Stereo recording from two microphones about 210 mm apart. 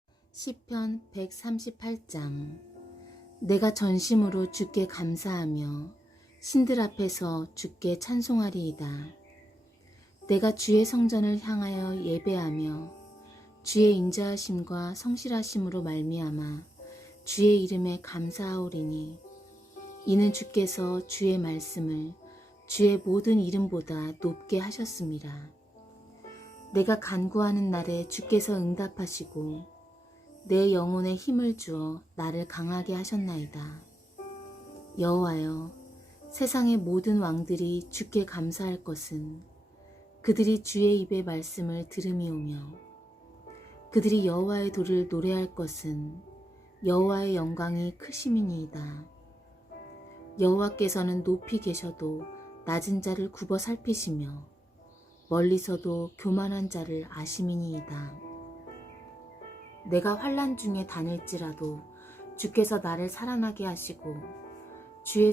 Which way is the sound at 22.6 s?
15° left (ahead or behind).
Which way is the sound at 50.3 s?
15° left (ahead or behind).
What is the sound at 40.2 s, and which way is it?
Speech, 15° left (ahead or behind).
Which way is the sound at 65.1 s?
10° left (ahead or behind).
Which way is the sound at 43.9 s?
15° left (ahead or behind).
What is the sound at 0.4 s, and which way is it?
Speech, 15° left (ahead or behind).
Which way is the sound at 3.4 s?
15° left (ahead or behind).